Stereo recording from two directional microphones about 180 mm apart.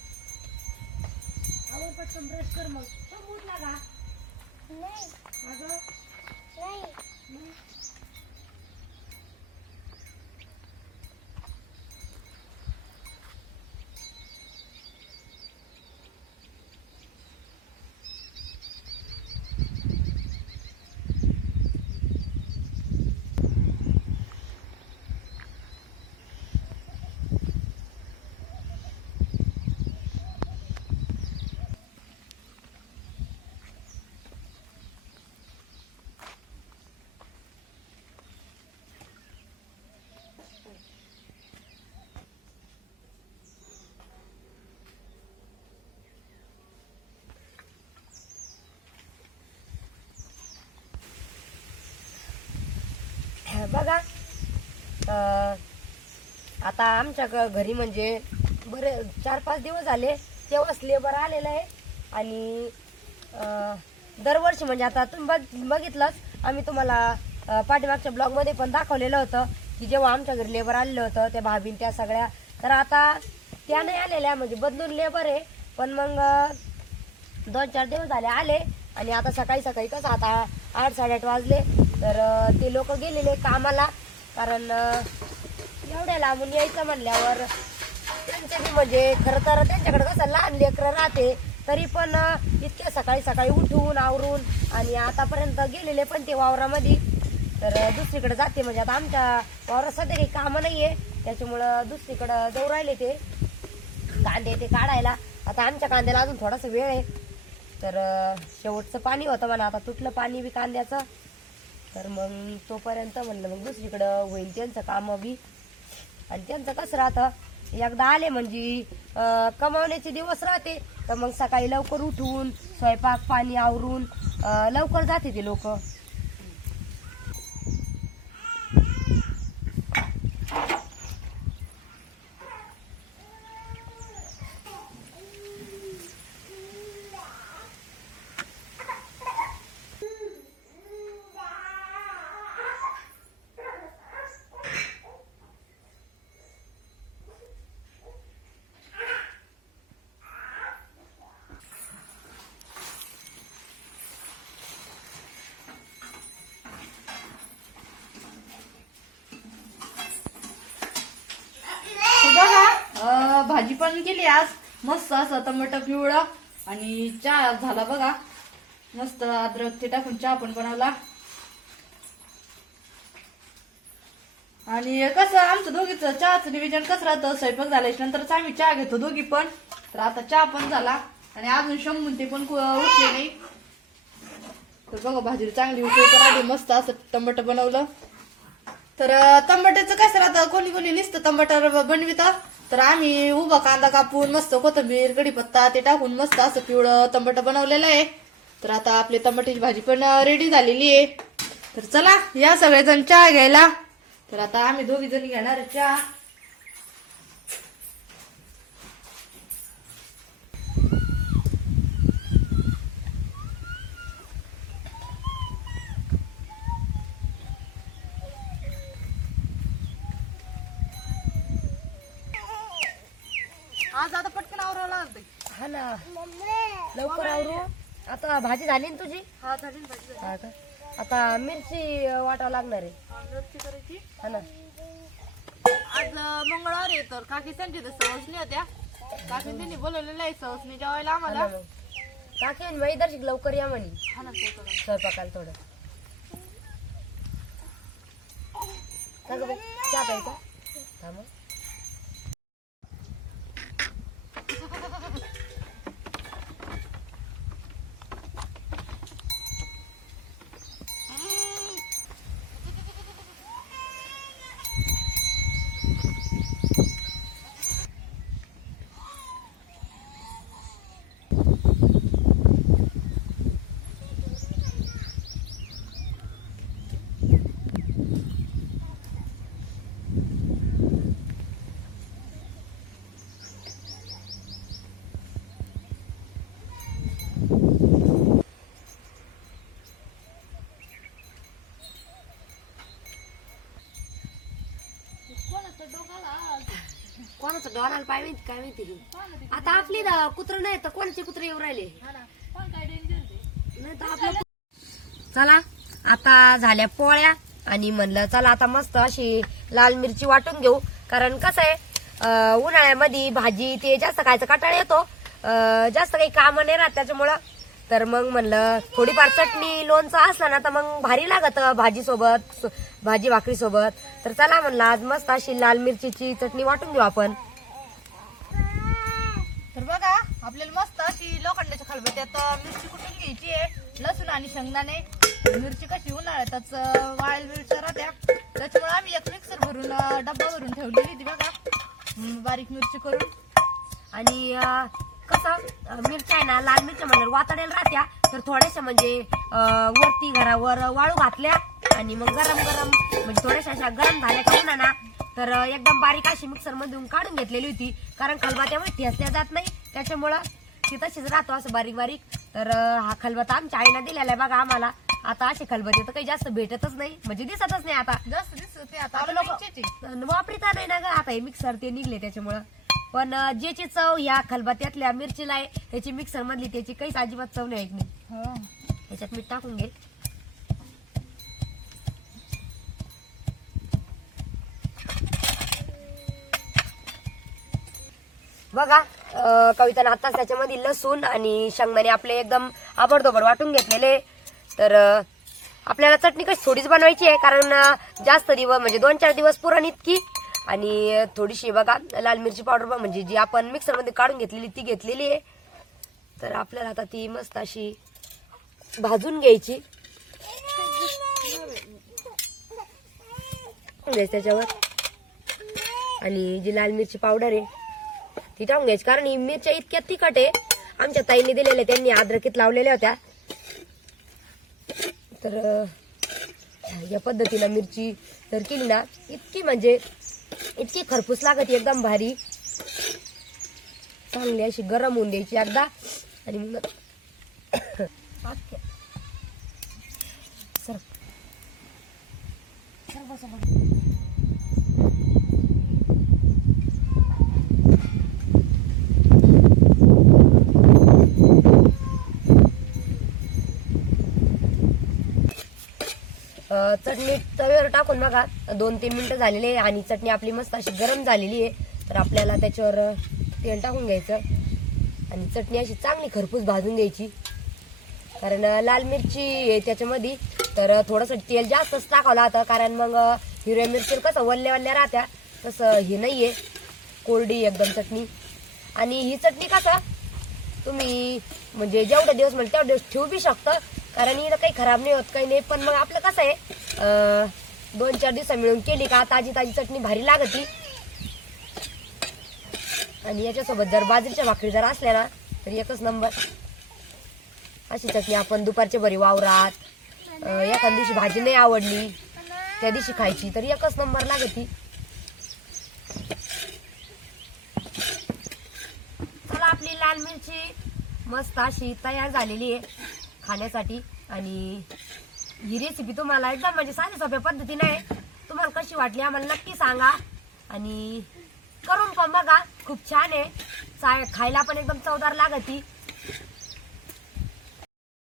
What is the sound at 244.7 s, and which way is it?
Speech, 30° left (ahead or behind).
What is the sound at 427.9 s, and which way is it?
Speech, 55° left (ahead or behind).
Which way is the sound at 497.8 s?
35° left (ahead or behind).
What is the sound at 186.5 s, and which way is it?
A woman's voice, 30° right (ahead or behind).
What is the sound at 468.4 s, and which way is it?
Speech, 35° left (ahead or behind).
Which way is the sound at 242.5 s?
60° left (ahead or behind).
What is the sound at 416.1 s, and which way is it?
Speech, 70° left (ahead or behind).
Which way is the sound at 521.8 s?
30° left (ahead or behind).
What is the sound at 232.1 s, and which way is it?
Speech, 40° left (ahead or behind).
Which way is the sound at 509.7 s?
30° left (ahead or behind).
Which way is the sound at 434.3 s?
30° left (ahead or behind).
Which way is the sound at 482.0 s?
35° left (ahead or behind).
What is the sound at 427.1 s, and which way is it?
Stir, 40° left (ahead or behind).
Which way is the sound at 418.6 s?
75° left (ahead or behind).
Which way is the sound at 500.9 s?
60° left (ahead or behind).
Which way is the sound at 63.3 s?
15° left (ahead or behind).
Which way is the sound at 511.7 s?
35° left (ahead or behind).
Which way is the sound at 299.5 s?
45° left (ahead or behind).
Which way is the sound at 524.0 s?
30° left (ahead or behind).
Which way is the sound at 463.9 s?
35° left (ahead or behind).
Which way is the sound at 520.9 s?
35° left (ahead or behind).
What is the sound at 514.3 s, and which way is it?
A woman's voice, 35° left (ahead or behind).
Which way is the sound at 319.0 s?
10° right (ahead or behind).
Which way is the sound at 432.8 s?
30° left (ahead or behind).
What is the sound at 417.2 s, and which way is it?
Speech, 55° left (ahead or behind).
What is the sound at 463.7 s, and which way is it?
Speech, 45° left (ahead or behind).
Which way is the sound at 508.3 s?
30° right (ahead or behind).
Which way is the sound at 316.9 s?
5° left (ahead or behind).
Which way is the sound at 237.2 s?
5° left (ahead or behind).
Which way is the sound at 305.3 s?
55° left (ahead or behind).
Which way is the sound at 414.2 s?
85° left.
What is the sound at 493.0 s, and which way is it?
Speech, 35° left (ahead or behind).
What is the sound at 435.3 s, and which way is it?
Speech, 50° left (ahead or behind).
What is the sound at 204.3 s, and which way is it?
A woman's voice, 40° right (ahead or behind).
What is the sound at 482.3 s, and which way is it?
Speech, 35° left (ahead or behind).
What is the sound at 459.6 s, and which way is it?
Speech, 35° left (ahead or behind).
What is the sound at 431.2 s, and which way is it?
Stir, 35° left (ahead or behind).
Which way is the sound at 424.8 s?
30° left (ahead or behind).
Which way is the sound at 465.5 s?
30° left (ahead or behind).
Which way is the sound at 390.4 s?
10° left (ahead or behind).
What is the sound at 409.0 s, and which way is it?
Speech, 25° left (ahead or behind).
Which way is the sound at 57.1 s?
35° left (ahead or behind).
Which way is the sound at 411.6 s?
45° right (ahead or behind).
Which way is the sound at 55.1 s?
10° left (ahead or behind).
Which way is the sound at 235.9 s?
5° right (ahead or behind).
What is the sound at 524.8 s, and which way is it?
Speech, 10° left (ahead or behind).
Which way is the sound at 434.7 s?
25° left (ahead or behind).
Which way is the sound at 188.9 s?
40° right (ahead or behind).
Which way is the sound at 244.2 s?
Centre (ahead or behind).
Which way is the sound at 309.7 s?
20° left (ahead or behind).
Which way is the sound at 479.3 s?
35° left (ahead or behind).